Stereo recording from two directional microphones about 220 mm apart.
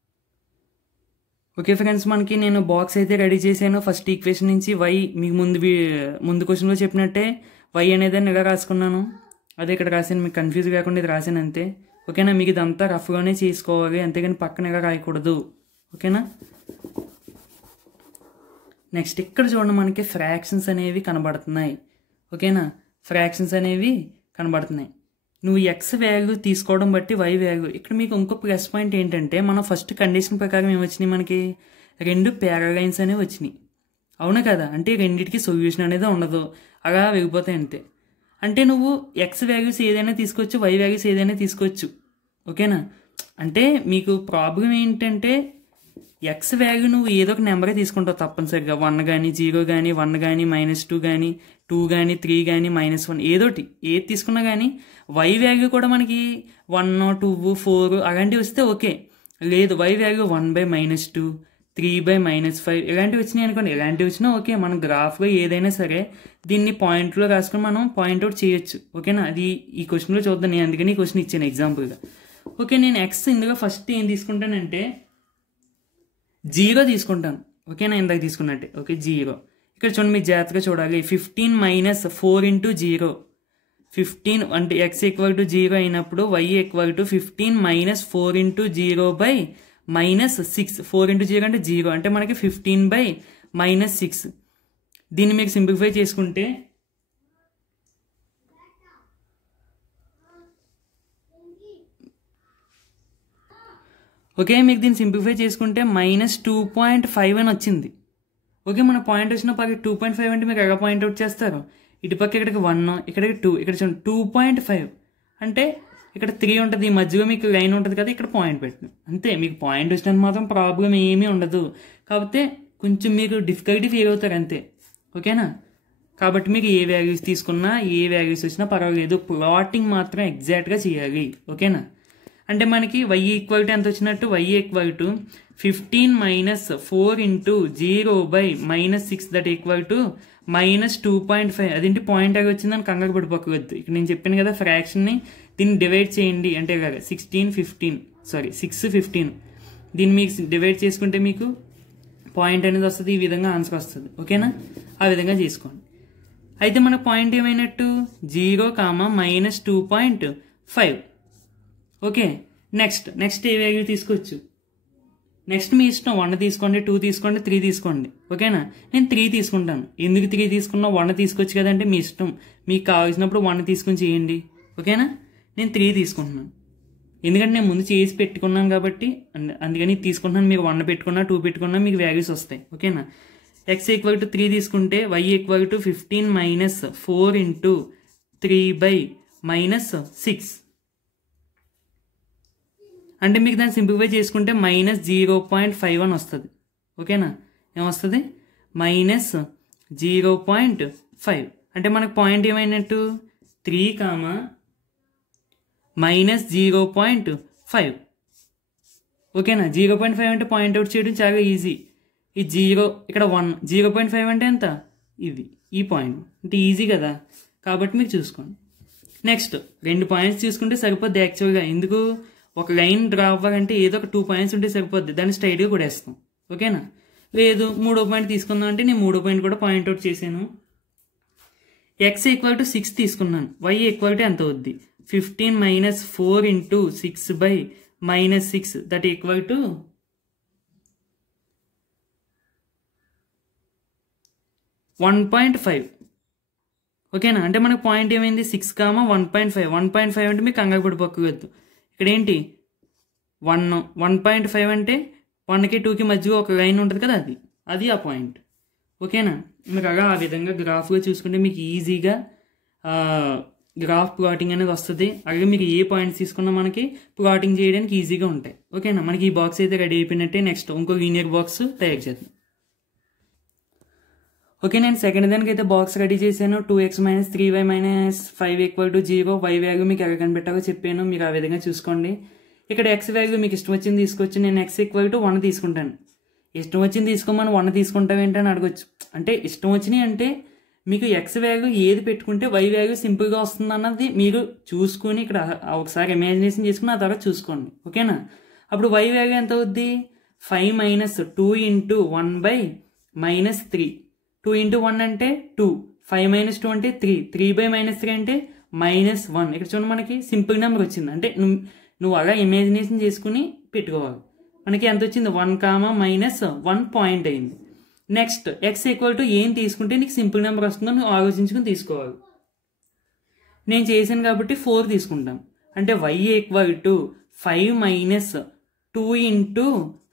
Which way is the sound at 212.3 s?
40° left (ahead or behind).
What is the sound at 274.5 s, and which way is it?
Speech, 40° left (ahead or behind).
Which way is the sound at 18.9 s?
50° left (ahead or behind).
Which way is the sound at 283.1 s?
50° left (ahead or behind).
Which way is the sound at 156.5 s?
40° left (ahead or behind).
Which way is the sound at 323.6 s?
50° left (ahead or behind).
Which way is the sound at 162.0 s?
40° left (ahead or behind).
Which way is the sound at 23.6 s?
40° left (ahead or behind).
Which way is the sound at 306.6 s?
50° left (ahead or behind).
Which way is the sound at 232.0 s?
45° left (ahead or behind).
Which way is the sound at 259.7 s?
45° left (ahead or behind).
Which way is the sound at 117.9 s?
45° left (ahead or behind).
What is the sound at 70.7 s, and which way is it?
Speech, 45° left (ahead or behind).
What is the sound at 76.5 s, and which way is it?
Speech, 50° left (ahead or behind).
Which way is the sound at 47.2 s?
50° left (ahead or behind).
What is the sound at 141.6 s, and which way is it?
Speech, 50° left (ahead or behind).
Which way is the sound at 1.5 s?
55° left (ahead or behind).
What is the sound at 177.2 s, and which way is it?
Speech, 40° left (ahead or behind).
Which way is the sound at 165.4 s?
45° left (ahead or behind).